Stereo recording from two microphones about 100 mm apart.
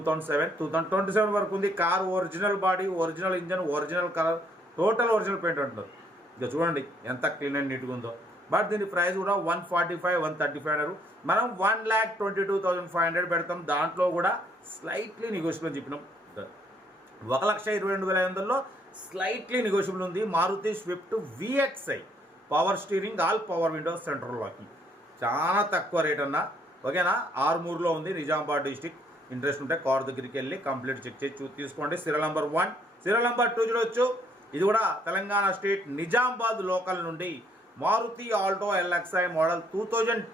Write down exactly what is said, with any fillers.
Two thousand seven two thousand twenty seven వరకు ఉంది. Car original body, original engine, original colour, total original paint ఉంటుంది. ఇక చూడండి ఎంత క్లీన్ అండ్ నీట్గా ఉందో. బట్ దీని ప్రైస్ కూడా one forty five one thirty five అన్నారు. మనం one lakh twenty two thousand five hundred పెడతాం. దాంట్లో కూడా స్లైట్లీ నెగోషియబుల్ అని చెప్పినాం. ఒక లక్ష ఇరవై రెండు వేల ఐదు వందల్లో స్లైట్లీ నెగోషియబుల్ ఉంది. Maruti Swift VXi, power steering, all power Windows, central locking, చాలా తక్కువ రేట్ అన్న. ఓకేనా, ఆర్మూర్లో ఉంది, నిజామాబాద్ డిస్టిక్. ఇంట్రెస్ట్ ఉంటే కార్ దగ్గరికి వెళ్ళి కంప్లీట్ చెక్ చేసి తీసుకోండి. Serial number one, serial number two చూడవచ్చు. ఇది కూడా తెలంగాణ స్టేట్ నిజామాబాద్ లోకల్ నుండి Maruti Alto LXi model two thousand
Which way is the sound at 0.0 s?
20° right (ahead or behind).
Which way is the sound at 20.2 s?
20° right (ahead or behind).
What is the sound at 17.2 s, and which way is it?
Speech, 25° right (ahead or behind).